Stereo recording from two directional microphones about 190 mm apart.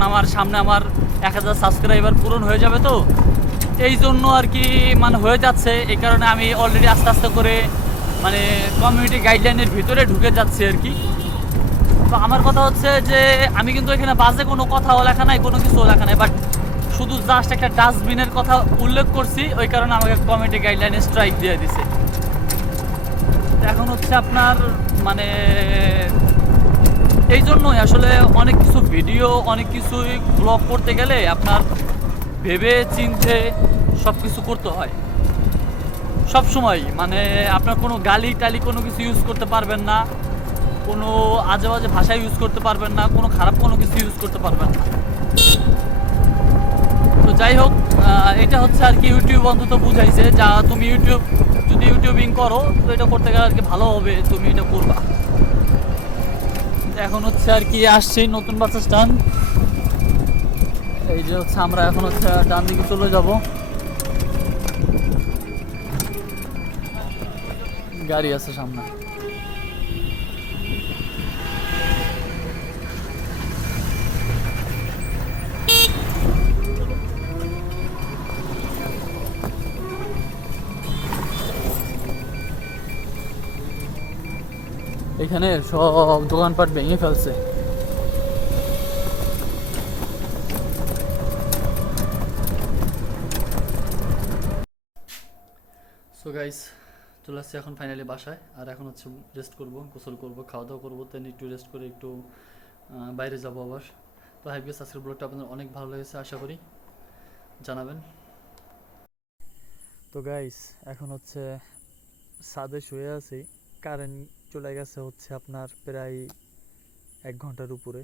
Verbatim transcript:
আমার সামনে আমার এক হাজার সাবস্ক্রাইবার পূরণ হয়ে যাবে, তো এই জন্য আর কি মানে হয়ে যাচ্ছে। এই কারণে আমি অলরেডি আস্তে আস্তে করে মানে কমিউনিটি গাইডলাইনের ভিতরে ঢুকে যাচ্ছি আর কি। তো আমার কথা হচ্ছে যে আমি কিন্তু এখানে বাজে কোনো কথাও লেখা নাই, কোনো কিছু লেখা নাই, বাট শুধু জাস্ট একটা ডাস্টবিনের কথা উল্লেখ করছি, ওই কারণে আমাকে কমিউনিটি গাইডলাইনে স্ট্রাইক দিয়ে দিছে। এখন হচ্ছে আপনার মানে এই জন্যই আসলে অনেক কিছু ভিডিও অনেক কিছুই ব্লগ করতে গেলে আপনার ভেবে চিন্তে সব কিছু করতে হয় সব সময়। মানে আপনার কোনো গালি টালি কোনো কিছু ইউজ করতে পারবেন না, কোনো আজে বাজে ভাষা ইউজ করতে পারবেন না, কোনো খারাপ কোনো কিছু ইউজ করতে পারবেন না। তো যাই হোক, এটা হচ্ছে আর কি ইউটিউব অন্তত বুঝাইছে যা তুমি ইউটিউব যদি ইউটিউবিং করো তো এটা করতে গেলে আর কি ভালো হবে, তুমি এটা করবা। এখন হচ্ছে আর কি আসছি নতুন বাস স্ট্যান্ড। এই যে হচ্ছে আমরা এখন হচ্ছে ডান দিকে চলে যাব। গাড়ি আছে সামনে। এখানে সব দোকানপাট ভেঙে ফেলছে। সো গাইস, চলে আসছি এখন ফাইনালি বাসায়। আর এখন হচ্ছে রেস্ট করব, গোসল করব, খাওয়া দাওয়া করবো, তেন একটু রেস্ট করে একটু বাইরে যাবো আবার। তো হাই গাইস, আজকের ব্লগটা আপনাদের অনেক ভালো লেগেছে, আশা করি জানাবেন। তো গাইস, এখন হচ্ছে ছাদে শুয়ে আছি, কারেন্ট চলে গেছে হচ্ছে আপনার প্রায় এক ঘন্টার উপরে।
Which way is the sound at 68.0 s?
20° left (ahead or behind).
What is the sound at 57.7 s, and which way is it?
Speech, 55° left (ahead or behind).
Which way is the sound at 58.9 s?
35° right (ahead or behind).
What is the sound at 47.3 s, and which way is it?
Speech, centre (ahead or behind).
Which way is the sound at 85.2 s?
20° left (ahead or behind).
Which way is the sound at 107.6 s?
Centre (ahead or behind).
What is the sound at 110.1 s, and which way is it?
Speech, 15° right (ahead or behind).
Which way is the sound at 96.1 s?
Centre (ahead or behind).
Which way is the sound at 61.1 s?
20° left (ahead or behind).